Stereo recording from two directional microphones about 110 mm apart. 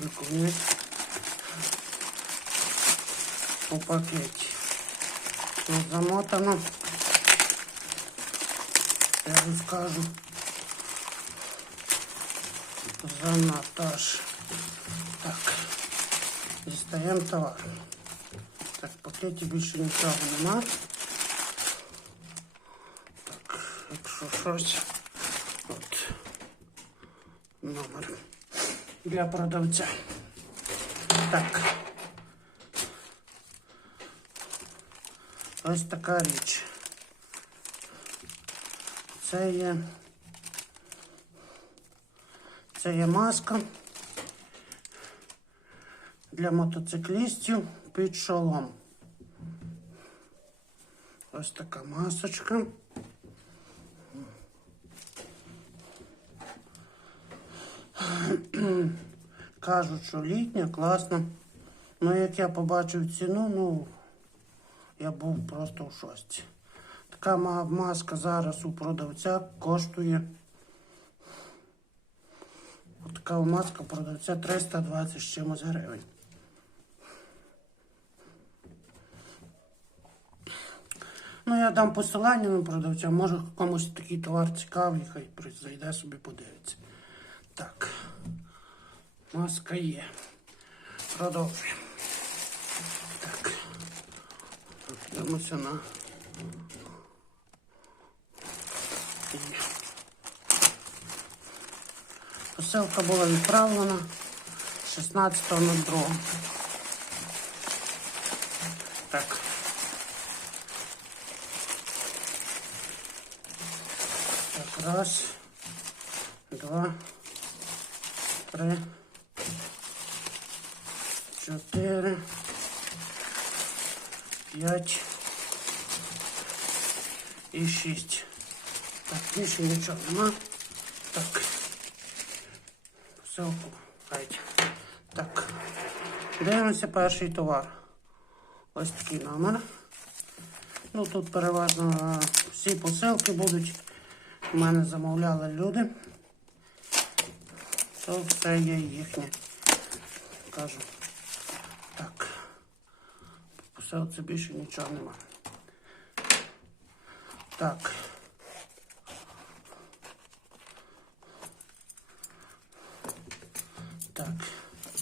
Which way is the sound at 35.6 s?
30° right (ahead or behind).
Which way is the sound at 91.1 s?
10° right (ahead or behind).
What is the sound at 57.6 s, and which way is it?
Throat clearing, 45° right (ahead or behind).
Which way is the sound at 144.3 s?
25° right (ahead or behind).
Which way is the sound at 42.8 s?
25° right (ahead or behind).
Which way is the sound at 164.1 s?
40° right (ahead or behind).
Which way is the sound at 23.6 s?
25° right (ahead or behind).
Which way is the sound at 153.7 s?
15° right (ahead or behind).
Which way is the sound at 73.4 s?
40° right (ahead or behind).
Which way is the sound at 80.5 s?
50° right (ahead or behind).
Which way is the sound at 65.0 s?
30° right (ahead or behind).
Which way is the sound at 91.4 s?
25° right (ahead or behind).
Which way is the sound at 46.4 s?
25° right (ahead or behind).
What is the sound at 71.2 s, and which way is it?
Snort, 45° right (ahead or behind).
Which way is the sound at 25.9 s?
15° right (ahead or behind).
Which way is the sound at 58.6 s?
30° right (ahead or behind).